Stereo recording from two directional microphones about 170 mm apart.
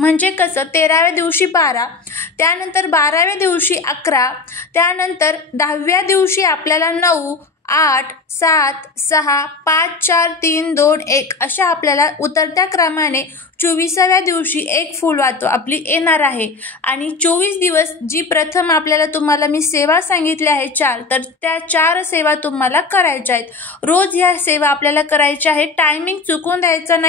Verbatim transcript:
म्हणजे कसं, तेराव्या दिवशी बारा, त्यानंतर बाराव्या दिवशी अकरा, त्यानंतर दहाव्या दिवशी आपल्याला नऊ, आठ, सात, सहा, पाच, चार, तीन, दोन, एक अशा आपल्याला उतरत्या क्रमाने चोवीसाव्या दिवशी एक फुलवातो आपली येणार आहे. आणि चोवीस दिवस जी प्रथम आपल्याला तुम्हाला मी सेवा सांगितल्या आहे चार, तर त्या चार सेवा तुम्हाला करायच्या आहेत. रोज ह्या सेवा आपल्याला करायच्या आहेत. टायमिंग चुकून द्यायचा नाही.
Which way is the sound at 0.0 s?
10° left (ahead or behind).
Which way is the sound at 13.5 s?
15° left (ahead or behind).